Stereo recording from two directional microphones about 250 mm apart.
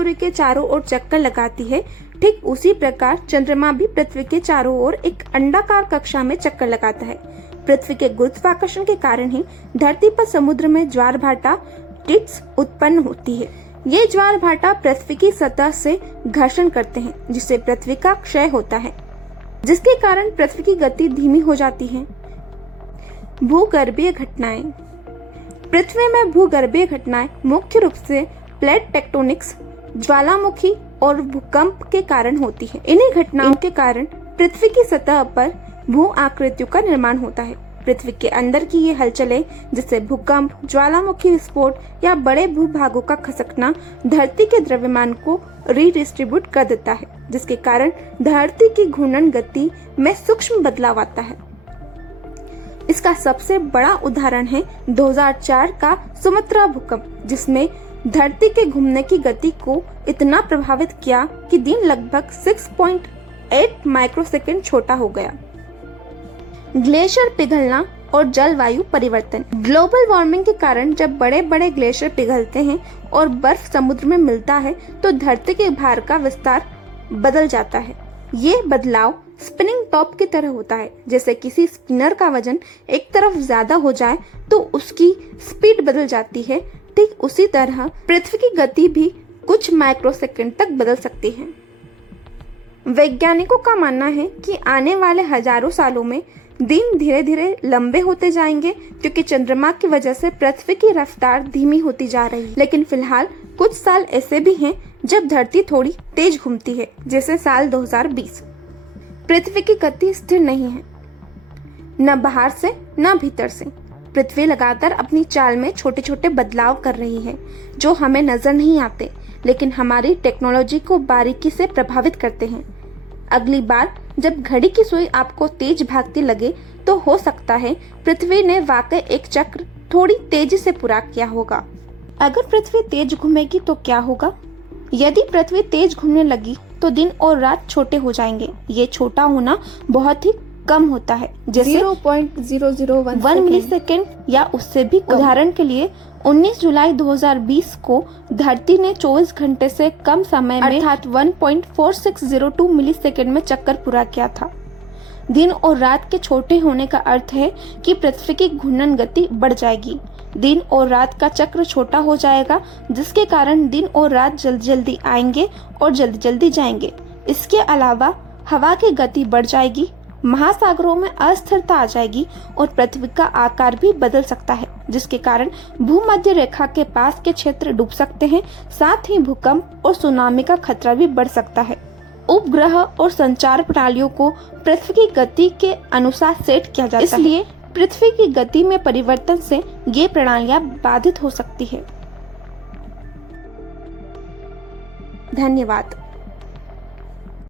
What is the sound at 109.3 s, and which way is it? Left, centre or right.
A woman's voice, centre.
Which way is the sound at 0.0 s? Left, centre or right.
Centre.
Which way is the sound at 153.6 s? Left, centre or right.
Centre.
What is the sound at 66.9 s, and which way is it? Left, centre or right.
Speech, centre.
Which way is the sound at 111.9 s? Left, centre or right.
Centre.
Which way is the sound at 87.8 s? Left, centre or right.
Centre.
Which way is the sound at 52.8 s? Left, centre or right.
Centre.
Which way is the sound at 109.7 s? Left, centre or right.
Centre.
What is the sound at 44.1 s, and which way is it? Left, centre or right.
Speech, centre.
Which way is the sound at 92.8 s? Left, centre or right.
Centre.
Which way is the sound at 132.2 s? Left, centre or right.
Centre.